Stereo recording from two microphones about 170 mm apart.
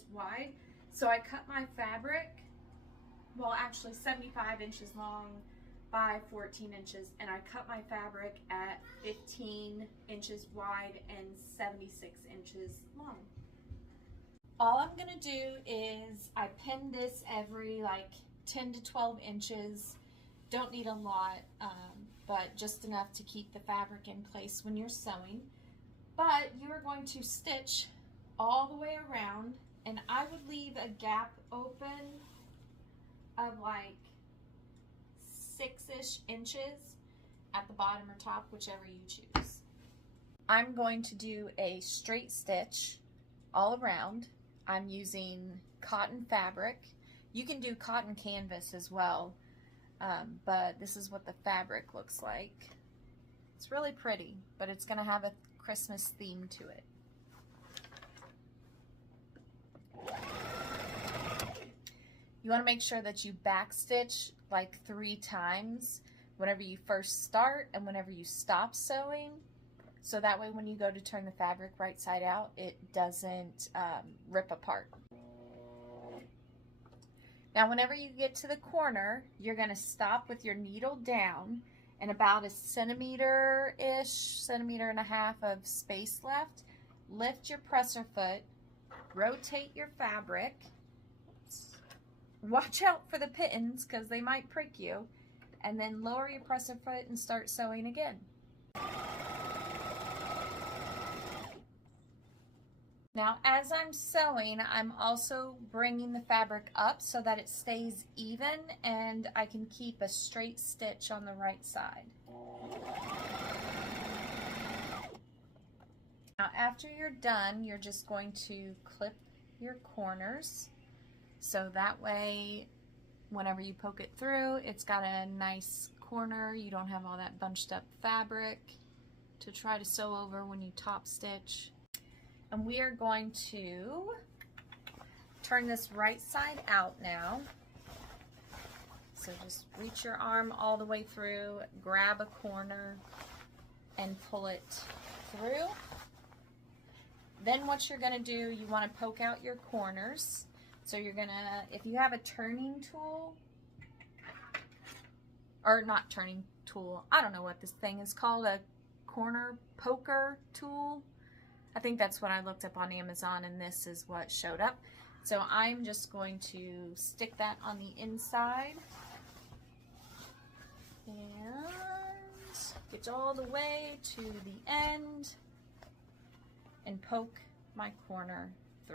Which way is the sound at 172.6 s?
20° right (ahead or behind).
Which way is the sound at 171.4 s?
25° right (ahead or behind).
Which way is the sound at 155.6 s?
25° right (ahead or behind).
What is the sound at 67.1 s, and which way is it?
A woman's voice, 25° right (ahead or behind).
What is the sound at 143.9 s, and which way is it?
Speech, 25° right (ahead or behind).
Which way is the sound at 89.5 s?
20° right (ahead or behind).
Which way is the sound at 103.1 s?
25° right (ahead or behind).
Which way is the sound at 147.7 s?
25° right (ahead or behind).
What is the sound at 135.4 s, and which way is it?
A woman's voice, 15° right (ahead or behind).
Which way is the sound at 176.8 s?
25° right (ahead or behind).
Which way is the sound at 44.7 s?
25° right (ahead or behind).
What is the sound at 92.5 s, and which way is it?
A woman's voice, 15° right (ahead or behind).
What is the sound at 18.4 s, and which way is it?
A woman's voice, 35° right (ahead or behind).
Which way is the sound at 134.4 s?
25° right (ahead or behind).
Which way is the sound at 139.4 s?
20° right (ahead or behind).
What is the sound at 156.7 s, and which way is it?
A woman's voice, 20° right (ahead or behind).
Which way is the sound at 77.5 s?
25° right (ahead or behind).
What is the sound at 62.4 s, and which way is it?
A woman's voice, 25° right (ahead or behind).